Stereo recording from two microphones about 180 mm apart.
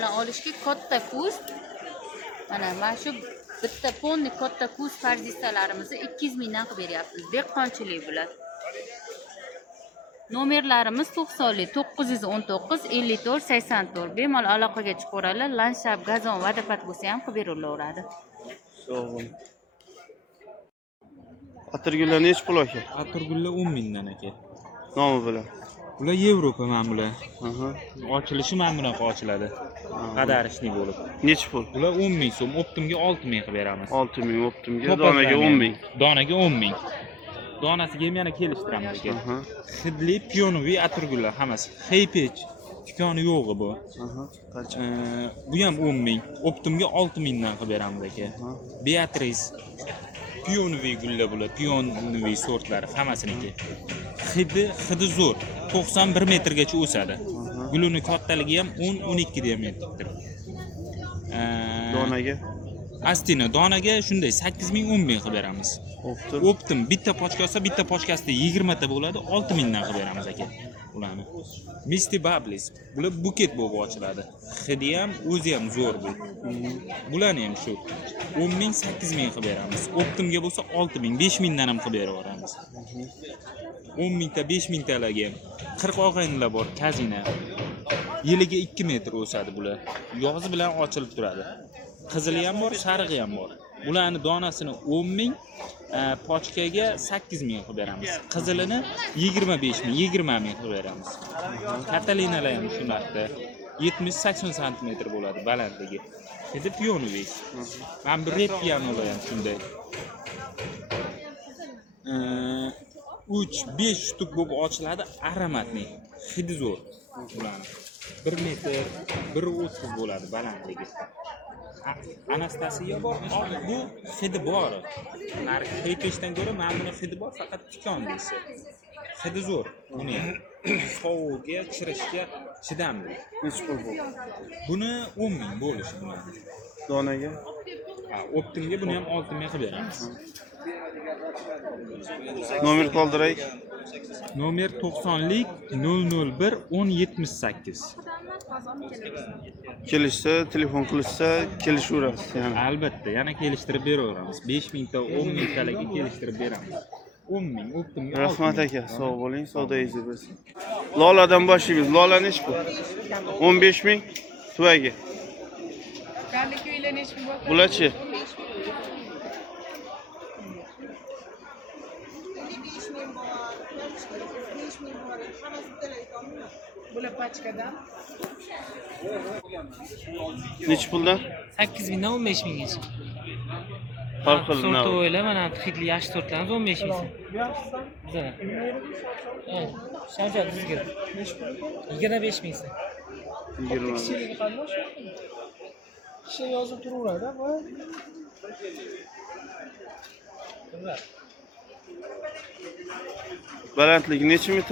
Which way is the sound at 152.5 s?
45° left (ahead or behind).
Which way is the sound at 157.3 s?
55° left (ahead or behind).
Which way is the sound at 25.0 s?
Centre (ahead or behind).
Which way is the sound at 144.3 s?
45° left (ahead or behind).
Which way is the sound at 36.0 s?
45° left (ahead or behind).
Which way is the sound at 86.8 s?
35° left (ahead or behind).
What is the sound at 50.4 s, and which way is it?
Speech, 50° left (ahead or behind).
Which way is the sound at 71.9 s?
55° left (ahead or behind).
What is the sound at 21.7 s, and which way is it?
Speech, centre (ahead or behind).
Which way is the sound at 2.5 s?
20° left (ahead or behind).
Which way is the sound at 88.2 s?
35° left (ahead or behind).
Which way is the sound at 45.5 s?
55° left (ahead or behind).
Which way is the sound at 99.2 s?
40° left (ahead or behind).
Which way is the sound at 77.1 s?
50° left (ahead or behind).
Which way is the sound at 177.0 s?
70° right (ahead or behind).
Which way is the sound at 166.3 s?
65° right (ahead or behind).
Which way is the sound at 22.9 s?
45° left (ahead or behind).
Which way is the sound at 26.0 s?
45° left (ahead or behind).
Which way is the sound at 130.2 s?
45° right (ahead or behind).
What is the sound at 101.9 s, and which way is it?
A man's voice, 40° left (ahead or behind).